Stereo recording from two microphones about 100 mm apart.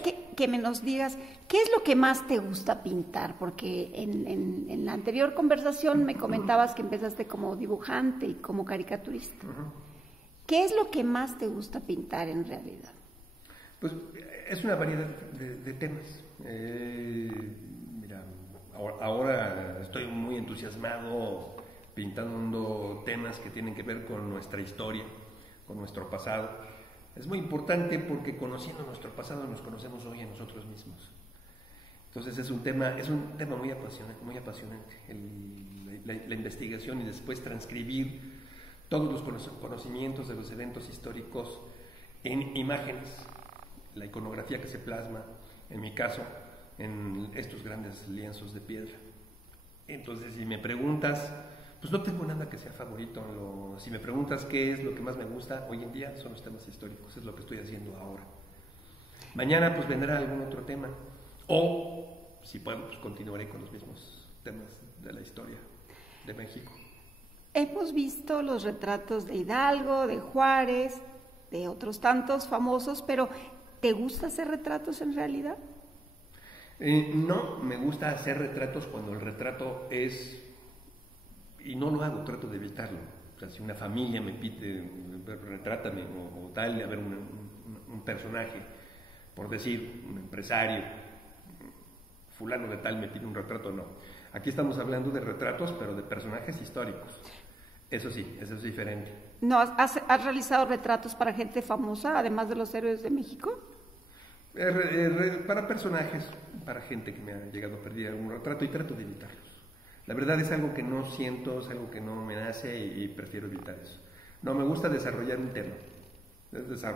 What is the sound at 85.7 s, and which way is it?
A man's voice, 55° left (ahead or behind).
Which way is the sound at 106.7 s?
50° left (ahead or behind).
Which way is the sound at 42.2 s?
45° left (ahead or behind).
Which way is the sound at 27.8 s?
60° left (ahead or behind).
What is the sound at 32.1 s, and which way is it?
A man's voice, 55° left (ahead or behind).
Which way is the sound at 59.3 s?
50° left (ahead or behind).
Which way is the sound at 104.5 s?
50° left (ahead or behind).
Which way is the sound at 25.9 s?
50° left (ahead or behind).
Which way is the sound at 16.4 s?
40° left (ahead or behind).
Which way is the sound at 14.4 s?
45° left (ahead or behind).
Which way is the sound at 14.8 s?
50° left (ahead or behind).